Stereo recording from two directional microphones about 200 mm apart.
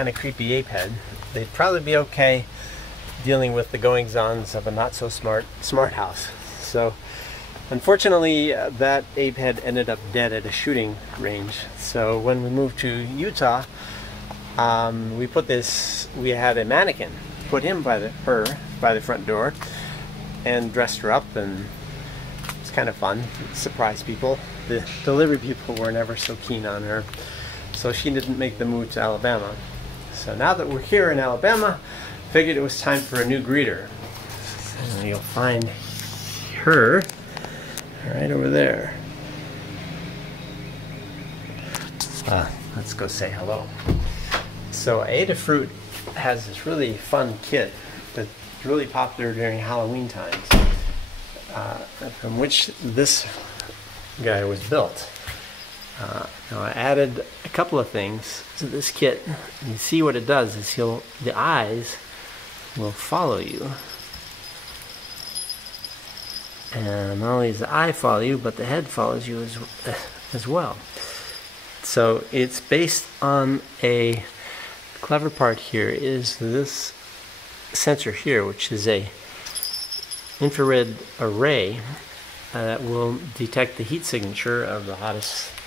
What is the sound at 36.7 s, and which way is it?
Speech, 5° left (ahead or behind).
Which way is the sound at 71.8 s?
5° left (ahead or behind).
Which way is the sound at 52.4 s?
55° left (ahead or behind).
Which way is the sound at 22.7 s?
15° left (ahead or behind).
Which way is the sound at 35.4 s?
15° left (ahead or behind).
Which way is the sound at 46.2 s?
5° left (ahead or behind).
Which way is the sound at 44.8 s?
15° left (ahead or behind).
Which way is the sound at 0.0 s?
10° left (ahead or behind).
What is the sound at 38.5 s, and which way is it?
Speech, 30° right (ahead or behind).